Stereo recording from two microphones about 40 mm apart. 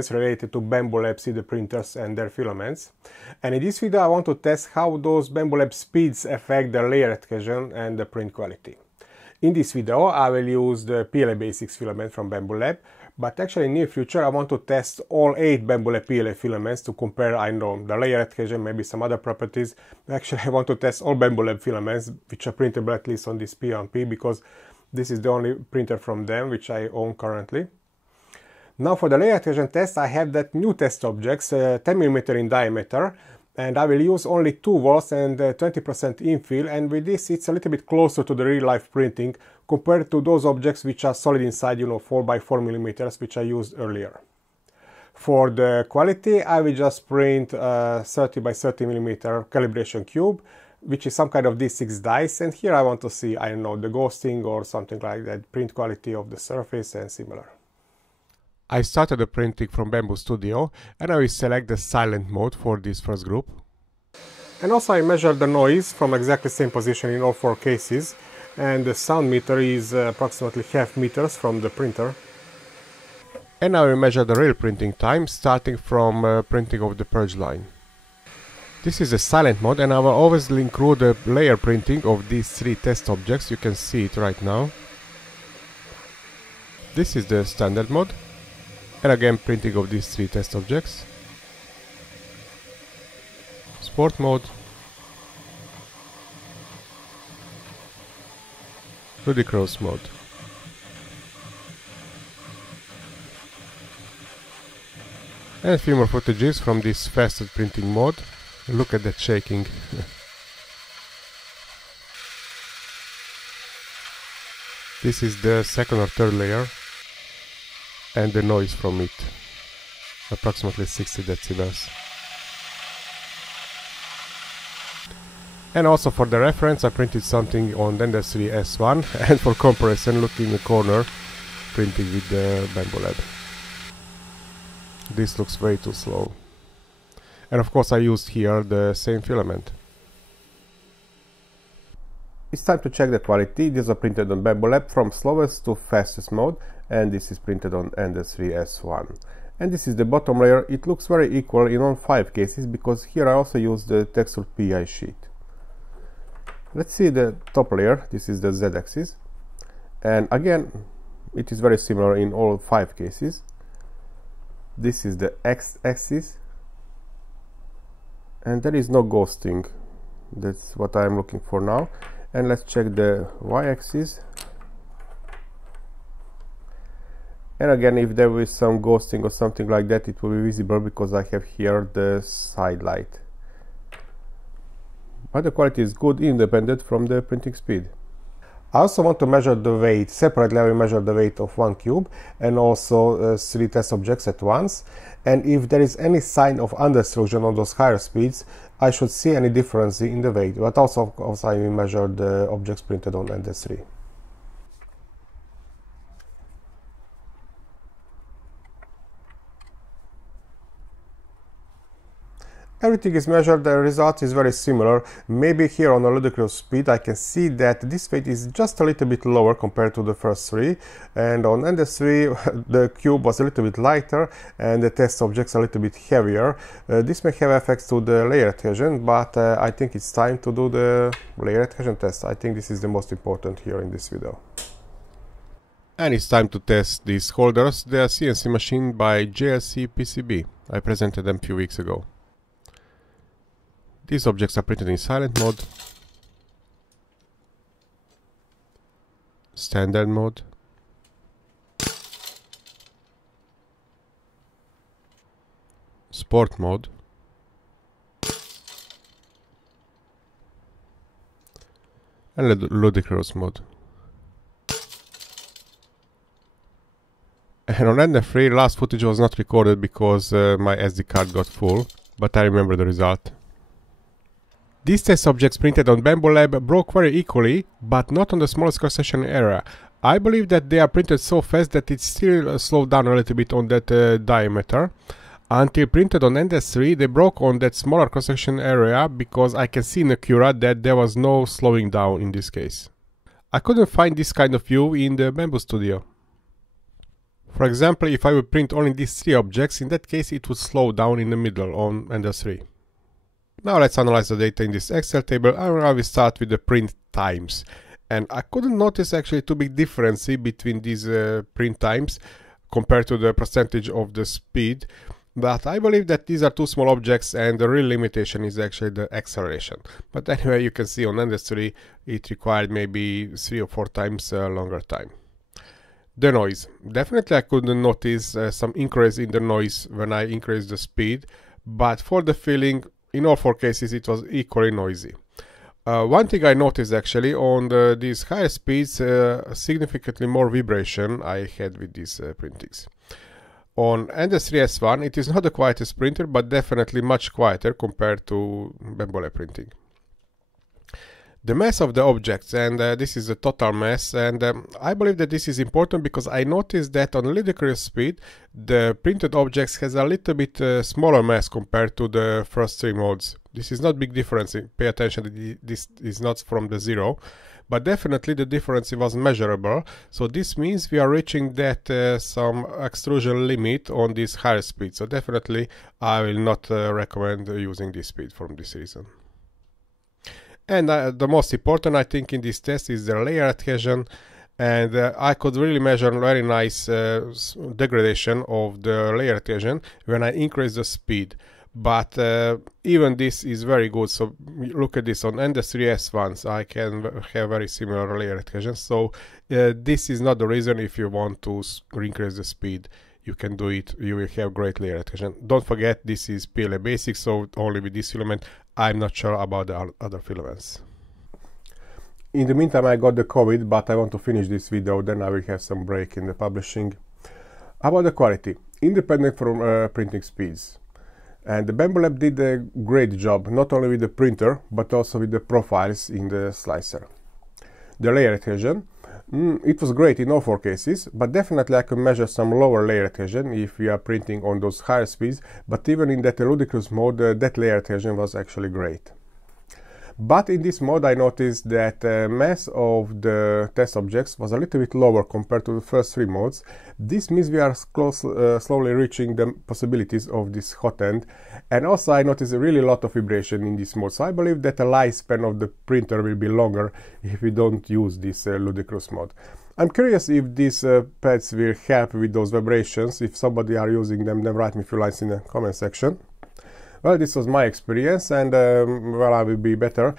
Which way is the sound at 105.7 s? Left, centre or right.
Centre.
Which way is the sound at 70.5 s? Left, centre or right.
Centre.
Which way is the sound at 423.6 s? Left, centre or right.
Centre.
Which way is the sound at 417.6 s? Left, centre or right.
Right.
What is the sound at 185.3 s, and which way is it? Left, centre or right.
Speech, right.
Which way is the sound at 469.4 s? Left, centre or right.
Right.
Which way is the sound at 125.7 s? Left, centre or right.
Centre.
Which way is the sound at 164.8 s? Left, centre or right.
Right.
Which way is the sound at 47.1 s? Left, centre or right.
Centre.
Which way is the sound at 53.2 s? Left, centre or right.
Centre.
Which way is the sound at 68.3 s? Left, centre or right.
Centre.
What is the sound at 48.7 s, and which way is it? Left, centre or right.
Speech, centre.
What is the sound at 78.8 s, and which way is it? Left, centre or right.
Speech, centre.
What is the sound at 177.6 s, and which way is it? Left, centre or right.
Speech, right.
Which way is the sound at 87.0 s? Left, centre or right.
Centre.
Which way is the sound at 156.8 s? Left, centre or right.
Right.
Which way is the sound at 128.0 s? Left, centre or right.
Centre.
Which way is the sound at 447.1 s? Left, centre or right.
Centre.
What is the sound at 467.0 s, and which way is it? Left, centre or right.
Speech, right.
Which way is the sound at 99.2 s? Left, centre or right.
Centre.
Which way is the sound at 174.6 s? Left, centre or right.
Centre.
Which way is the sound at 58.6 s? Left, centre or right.
Centre.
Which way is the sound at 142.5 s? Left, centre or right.
Right.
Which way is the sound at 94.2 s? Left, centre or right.
Centre.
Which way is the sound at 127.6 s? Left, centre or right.
Right.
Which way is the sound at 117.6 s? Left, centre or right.
Centre.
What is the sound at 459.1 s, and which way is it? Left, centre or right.
Speech, centre.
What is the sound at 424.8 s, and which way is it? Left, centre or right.
Speech, right.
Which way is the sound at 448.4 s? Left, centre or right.
Centre.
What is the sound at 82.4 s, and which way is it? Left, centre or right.
Speech, centre.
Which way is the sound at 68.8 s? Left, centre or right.
Centre.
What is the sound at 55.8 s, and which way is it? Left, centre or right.
Speech, centre.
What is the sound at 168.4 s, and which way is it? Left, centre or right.
Speech, right.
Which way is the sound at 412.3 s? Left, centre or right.
Right.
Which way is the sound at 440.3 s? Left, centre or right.
Right.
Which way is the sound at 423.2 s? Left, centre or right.
Right.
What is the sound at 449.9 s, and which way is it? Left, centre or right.
Speech, right.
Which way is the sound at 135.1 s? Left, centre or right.
Centre.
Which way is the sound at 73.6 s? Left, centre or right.
Centre.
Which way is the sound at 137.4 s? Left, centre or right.
Centre.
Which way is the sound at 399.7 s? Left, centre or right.
Centre.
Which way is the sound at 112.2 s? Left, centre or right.
Centre.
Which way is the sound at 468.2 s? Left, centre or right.
Centre.